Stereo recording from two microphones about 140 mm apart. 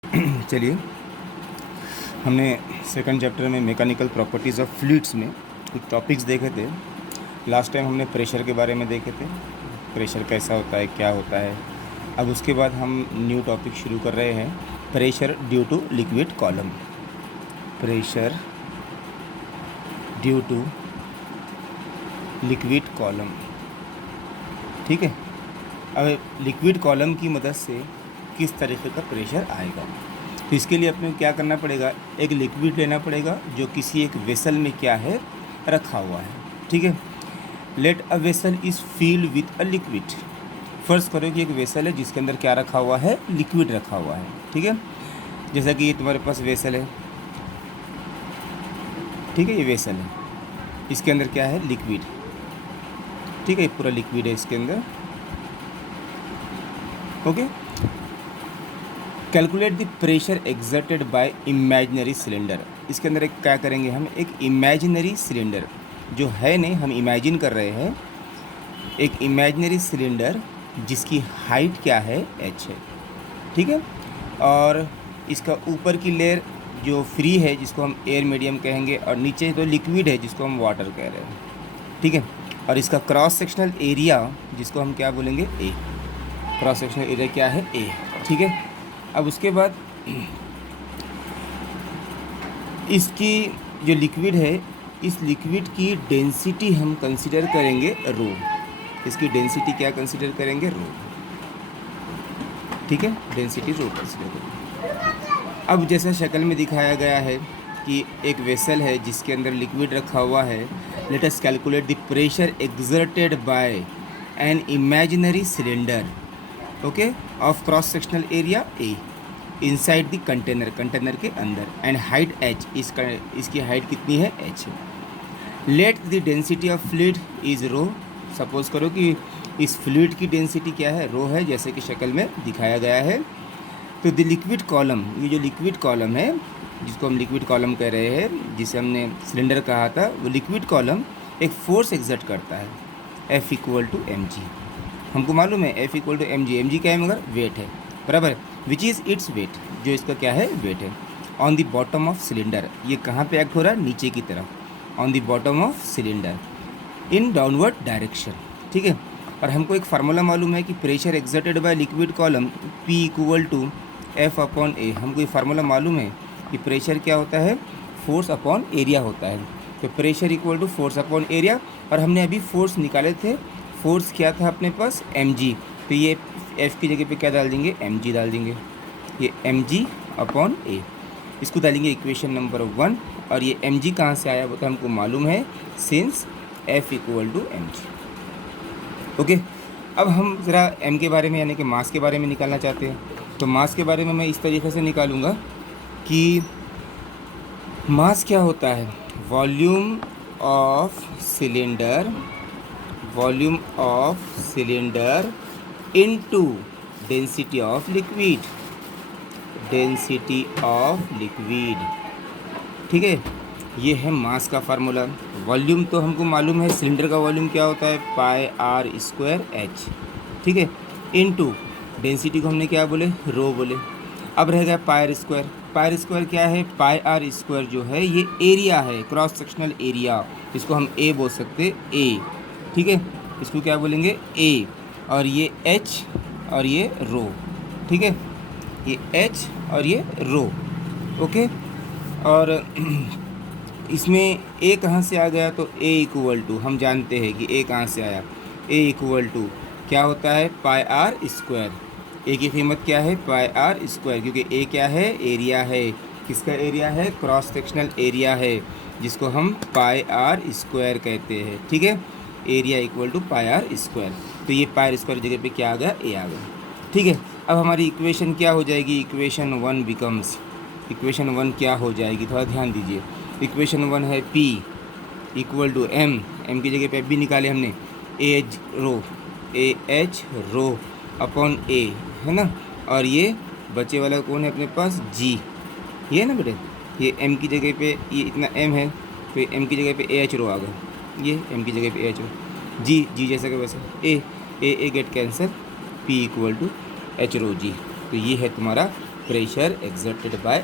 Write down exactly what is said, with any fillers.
चलिए, हमने second chapter में मैकेनिकल प्रॉपर्टीज़ ऑफ फ्लूइड्स में कुछ टॉपिक्स देखे थे। लास्ट टाइम हमने प्रेशर के बारे में देखे थे, प्रेशर कैसा होता है, क्या होता है। अब उसके बाद हम न्यू टॉपिक शुरू कर रहे हैं, pressure due to liquid column. Pressure due to liquid column, ठीक है। अब लिक्विड कॉलम की मदद से किस तरीके का प्रेशर आएगा, तो इसके लिए अपने क्या करना पड़ेगा, एक लिक्विड लेना पड़ेगा जो किसी एक वेसल में क्या है, रखा हुआ है, ठीक है। Late a vessel is field with a liquid. फर्ज करो कि एक वेसल है जिसके अंदर क्या रखा हुआ है, लिक्विड रखा हुआ है, ठीक है। जैसा कि ये तुम्हारे पास वेसल है, ठीक है, ये वेसल है, इसके अंदर क्या है, लिक्विड, ठीक है, पूरा लिक्विड है इसके अंदर, okay. Calculate the pressure exerted by imaginary cylinder. इसके अंदर एक क्या करेंगे हम, एक इमेजिनरी सिलेंडर जो है नहीं, हम इमेजिन कर रहे हैं, एक इमेजिनरी सिलेंडर जिसकी हाइट क्या है, एच है, ठीक है। और इसका ऊपर की लेयर जो फ्री है जिसको हम एयर मीडियम कहेंगे, और नीचे तो लिक्विड है जिसको हम वाटर कह रहे हैं, ठीक है। और इसका क्रॉस सेक्शनल एरिया जिसको हम क्या बोलेंगे, ए। क्रॉस सेक्शनल एरिया क्या है, ए, ठीक है। अब उसके बाद इसकी जो लिक्विड है, इस लिक्विड की डेंसिटी हम कंसीडर करेंगे रो। इसकी डेंसिटी क्या कंसीडर करेंगे, रो, ठीक है, डेंसिटी रो कंसीडर करेंगे। अब जैसा शक्ल में दिखाया गया है कि एक वेसल है जिसके अंदर लिक्विड रखा हुआ है। Let us calculate the pressure exerted by an imaginary cylinder, okay, of cross sectional area A inside the container, container के अंदर, एंड हाइट एच, इसका इसकी हाइट कितनी है, एच है। Let the density of fluid is row. Suppose करो कि इस फ्लूइड की डेंसिटी क्या है, रो है, जैसे कि शक्ल में दिखाया गया है। तो द लिक्विड कॉलम, ये जो लिक्विड कॉलम है जिसको हम लिक्विड कॉलम कह रहे हैं, जिसे हमने सिलेंडर कहा था, वो लिक्विड कॉलम एक फोर्स एक्सर्ट करता है, F equal to M G. हमको मालूम है F equal to M G, M G क्या है मगर वेट है, बराबर, विच इज़ इट्स वेट, जो इसका क्या है, वेट है। On the bottom of cylinder, ये कहाँ पे एक्ट हो रहा है, नीचे की तरफ, on the bottom of cylinder. In downward direction, ठीक है। और हमको एक फार्मूला मालूम है कि pressure exerted by liquid column P equal to F upon ए। हमको ये फार्मूला मालूम है कि प्रेशर क्या होता है, फोर्स अपॉन एरिया होता है। तो pressure equal to force upon area, और हमने अभी फोर्स निकाले थे, फोर्स क्या था अपने पास mg, तो ये F की जगह पे क्या डाल देंगे, mg डाल देंगे, ये mg अपॉन ए, इसको डालेंगे इक्वेशन नंबर वन। और ये mg कहाँ से आया वो तो हमको मालूम है, since F equal to mg। Okay, अब हम ज़रा m के बारे में यानी कि मास के बारे में निकालना चाहते हैं। तो मास के बारे में मैं इस तरीके से निकालूंगा कि मास क्या होता है, volume of cylinder, volume of cylinder into density of liquid, density of liquid, ठीक है। ये है मास का फार्मूला। वॉल्यूम तो हमको मालूम है, सिलेंडर का वॉल्यूम क्या होता है, पाई आर स्क्वायर एच, ठीक है, इनटू डेंसिटी को हमने क्या बोले, रो बोले। अब रहेगा पाई are square, pi are square क्या है, पाई आर स्क्वायर जो है ये एरिया है, क्रॉस सेक्शनल एरिया, इसको हम ए बोल सकते, ए, ठीक है, इसको क्या बोलेंगे ए। और ये एच और ये रो, ठीक है, ये एच और ये रो, ओके। और इसमें ए कहाँ से आ गया, तो ए इक्वल टू, हम जानते हैं कि ए कहाँ से आया, ए इक्वल टू क्या होता है, पाई आर स्क्वायर। ए की कीमत क्या है, पाई आर स्क्वायर, क्योंकि ए क्या है, एरिया है, किसका एरिया है, क्रॉस सेक्शनल एरिया है, जिसको हम पाई आर स्क्वायर कहते हैं, ठीक है। Area equal to pi are square, तो ये पाई आर स्क्वायर जगह पे क्या आ गया, ए आ गया, ठीक है। अब हमारी इक्वेशन क्या हो जाएगी, equation one becomes, equation one क्या हो जाएगी, थोड़ा ध्यान दीजिए। इक्वेशन वन है P equal to M, M की जगह पे भी निकाले हमने, A H row, A H rho upon ए, है ना। और ये बचे वाला कौन है अपने पास, G, ये है ना बेटे, ये M की जगह पे ये इतना M है, तो M की जगह पे ए एच रो आ गया, ये M की जगह पे A H row, G, G जैसे कि वैसे ए, ए ए gate cancer, P equal to H रो जी। तो ये है तुम्हारा प्रेशर एक्सर्टेड बाय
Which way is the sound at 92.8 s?
45° left (ahead or behind).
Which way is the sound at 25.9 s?
70° left (ahead or behind).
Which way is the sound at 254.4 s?
55° left (ahead or behind).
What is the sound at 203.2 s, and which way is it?
A man's voice, 45° left (ahead or behind).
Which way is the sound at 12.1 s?
60° left (ahead or behind).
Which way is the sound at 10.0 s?
60° left (ahead or behind).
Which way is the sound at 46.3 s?
60° left (ahead or behind).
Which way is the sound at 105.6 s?
55° left (ahead or behind).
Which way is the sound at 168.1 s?
45° left (ahead or behind).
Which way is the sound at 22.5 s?
75° left (ahead or behind).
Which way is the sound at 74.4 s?
55° left (ahead or behind).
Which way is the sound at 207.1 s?
50° left (ahead or behind).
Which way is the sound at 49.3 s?
60° left (ahead or behind).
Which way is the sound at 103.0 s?
50° left (ahead or behind).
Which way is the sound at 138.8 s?
60° left (ahead or behind).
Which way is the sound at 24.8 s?
85° left.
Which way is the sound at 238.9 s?
65° left (ahead or behind).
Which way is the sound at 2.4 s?
70° left (ahead or behind).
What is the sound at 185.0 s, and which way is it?
A man's voice, 55° left (ahead or behind).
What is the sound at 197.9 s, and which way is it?
A man's voice, 50° left (ahead or behind).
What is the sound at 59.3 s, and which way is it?
Speech, 45° left (ahead or behind).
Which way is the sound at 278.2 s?
50° left (ahead or behind).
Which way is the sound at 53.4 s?
55° left (ahead or behind).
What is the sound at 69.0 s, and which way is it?
Speech, 60° left (ahead or behind).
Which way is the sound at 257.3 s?
55° left (ahead or behind).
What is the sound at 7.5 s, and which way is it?
Speech, 55° left (ahead or behind).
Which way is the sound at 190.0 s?
50° left (ahead or behind).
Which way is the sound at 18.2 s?
90° left.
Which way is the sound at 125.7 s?
55° left (ahead or behind).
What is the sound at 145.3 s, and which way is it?
Speech, 60° left (ahead or behind).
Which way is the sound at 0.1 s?
90° left.